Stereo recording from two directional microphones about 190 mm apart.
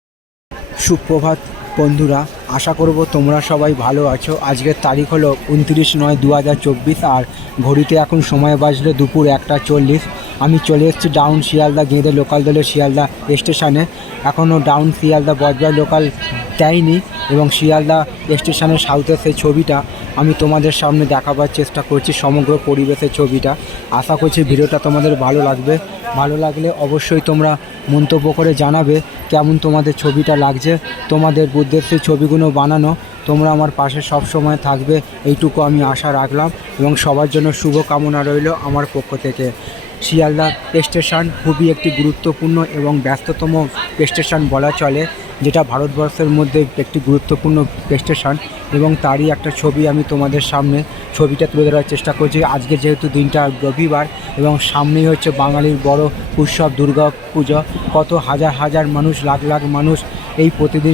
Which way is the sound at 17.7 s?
25° left (ahead or behind).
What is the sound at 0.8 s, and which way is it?
Speech, 35° left (ahead or behind).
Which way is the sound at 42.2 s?
25° left (ahead or behind).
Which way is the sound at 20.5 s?
35° left (ahead or behind).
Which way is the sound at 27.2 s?
40° left (ahead or behind).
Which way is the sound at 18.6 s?
35° left (ahead or behind).